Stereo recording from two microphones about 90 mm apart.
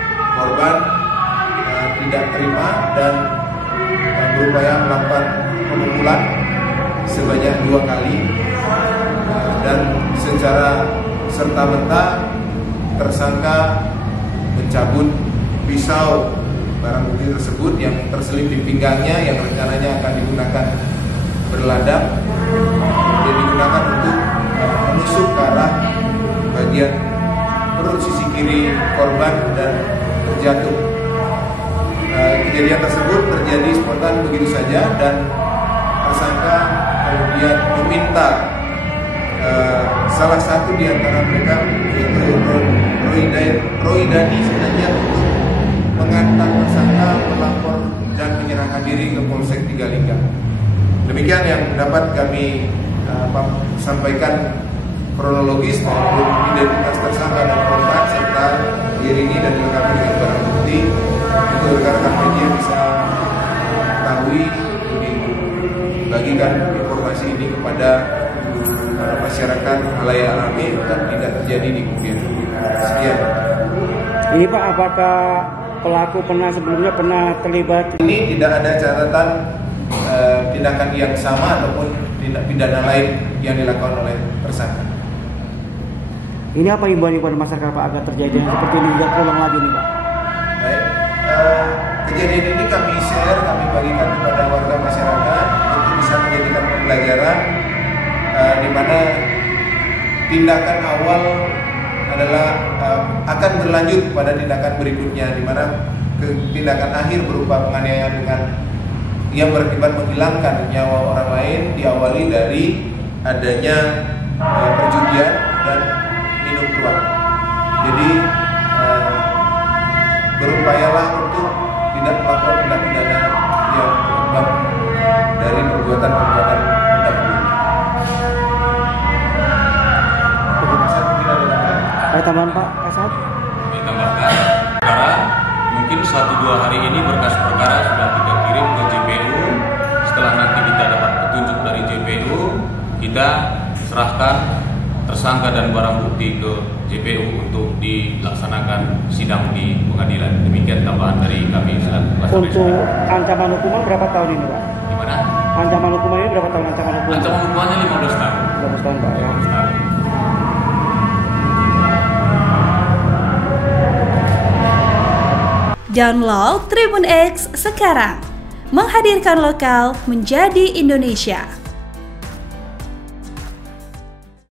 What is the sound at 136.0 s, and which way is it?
Speech, 15° left (ahead or behind).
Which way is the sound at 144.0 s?
15° left (ahead or behind).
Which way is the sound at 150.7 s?
20° left (ahead or behind).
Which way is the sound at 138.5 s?
15° left (ahead or behind).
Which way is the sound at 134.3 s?
20° left (ahead or behind).